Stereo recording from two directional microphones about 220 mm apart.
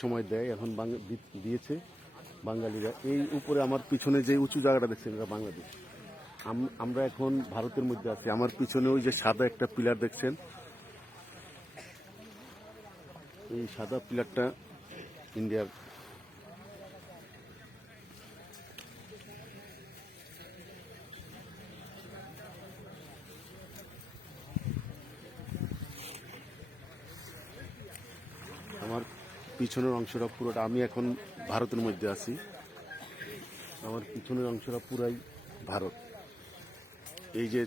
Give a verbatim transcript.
সময় দেয়, এখন দিয়েছে বাঙালিরা। এই উপরে আমার পিছনে যে উঁচু জায়গাটা দেখছেন এটা বাংলাদেশ। আমরা এখন ভারতের মধ্যে আছি। আমার পিছনে ওই যে সাদা একটা পিলার দেখছেন, এই সাদা পিলারটা ইন্ডিয়ার। আমার পিছনের অংশটা পুরোটা, আমি এখন ভারতের মধ্যে আছি, আমার পিছনের অংশটা পুরাই ভারত। এই যে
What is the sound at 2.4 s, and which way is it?
A man's voice, 10° left (ahead or behind).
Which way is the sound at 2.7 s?
10° right (ahead or behind).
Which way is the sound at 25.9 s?
30° right (ahead or behind).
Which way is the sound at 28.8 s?
5° right (ahead or behind).